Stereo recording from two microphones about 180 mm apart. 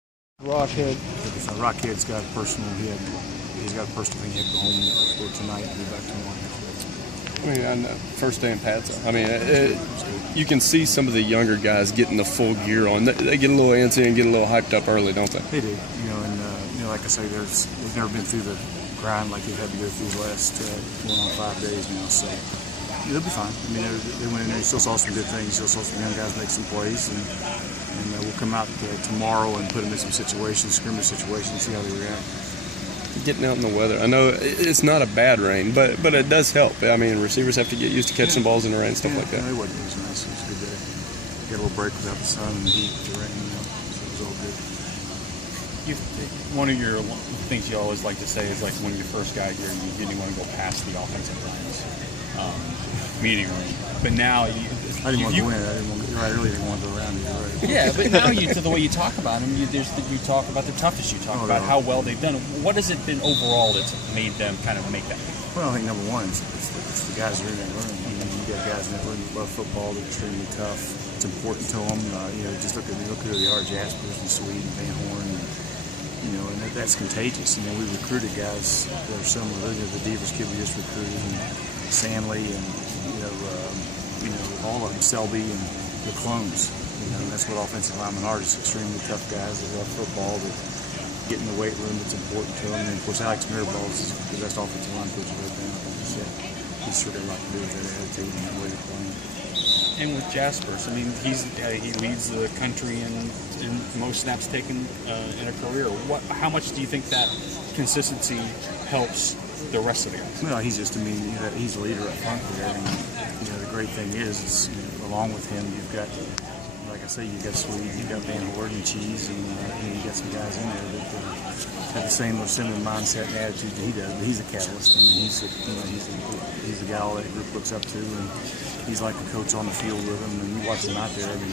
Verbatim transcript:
Rock head. It's a rock head. It's got a personal head. He's got a personal thing. He had to go home for tonight and go back tomorrow. I mean, I know. First day in pads. I mean, it, it, you can see some of the younger guys getting the full gear on. They, they get a little antsy and get a little hyped up early, don't they? They do. You know, and uh, you know, like I say, there's they've never been through the grind like they've had to go through the last uh, going on five days now. So yeah, they'll be fine. I mean, they went in there. You still saw some good things. You still saw some young guys make some plays, and and uh, we'll come out uh, tomorrow and put them in some situations, scrimmage situations, see how they react. Getting out in the weather. I know it's not a bad rain, but but it does help. I mean, receivers have to get used to catching yeah. balls in the rain, stuff yeah, like that. Yeah, it wasn't. It was nice. It was a good day. Get a little break without the sun and the heat with the rain, you know, so it was all good. You, one of your things you always like to say is like when you first got here, you didn't want to go past the offensive lines um, meeting room. But now you, I didn't you, want to you, win. I didn't want to, I really didn't want to go around it. Right? Yeah, but now you, to the way you talk about them, you, there's the, you talk about the toughness. You talk oh, about no. how well they've done. What has it been overall that's made them kind of make that? Well, I think number one is it's the, it's the guys that are in that room. I mean, you got guys in that room that love football. They're extremely tough. It's important to them. Uh, you know, just look at look who they are: Jaspers and Sweet and Van Horn. And, you know, and that, that's contagious. You know, we recruited guys that are similar. You know, the Devers kid we just recruited, and Sandley, and you know, um, you know, all of them, Selby, and the clones. You know, and that's what offensive linemen are. Just extremely tough guys that love football. That get in the weight room. That's important to them. And of course, Alex Mirabal is the best offensive line coach I've ever been. So he's sure got a lot to do with that attitude and that way of playing. And with Jaspers, I mean, he's uh, he leads the country in, in most snaps taken uh, in a career. What? How much do you think that consistency helps the rest of the guys? Well, he's just, I mean, you know, he's a leader up front there. And, you know, the great thing is, is you know, along with him, you've got, like I say, you've got Sweet, you've got Van Horn and Cheese, and uh, you know, you've got some guys in there that uh, have the same similar mindset and attitude that he does. But he's a catalyst. I mean, he's, a, you know, he's, a, he's a guy all that group looks up to, and he's like the coach on the field with him. And you watch him out there, I mean,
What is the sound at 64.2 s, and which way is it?
Speech, 40° right (ahead or behind).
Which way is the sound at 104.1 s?
45° right (ahead or behind).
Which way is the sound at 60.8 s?
50° right (ahead or behind).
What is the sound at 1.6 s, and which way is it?
Speech, 10° right (ahead or behind).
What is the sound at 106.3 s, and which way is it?
Speech, 50° right (ahead or behind).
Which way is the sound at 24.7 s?
10° right (ahead or behind).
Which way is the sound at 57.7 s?
55° right (ahead or behind).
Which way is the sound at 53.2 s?
50° right (ahead or behind).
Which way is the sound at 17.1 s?
15° right (ahead or behind).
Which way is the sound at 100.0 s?
50° right (ahead or behind).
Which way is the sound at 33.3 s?
65° right (ahead or behind).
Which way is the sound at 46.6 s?
50° right (ahead or behind).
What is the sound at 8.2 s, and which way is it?
Speech, 65° right (ahead or behind).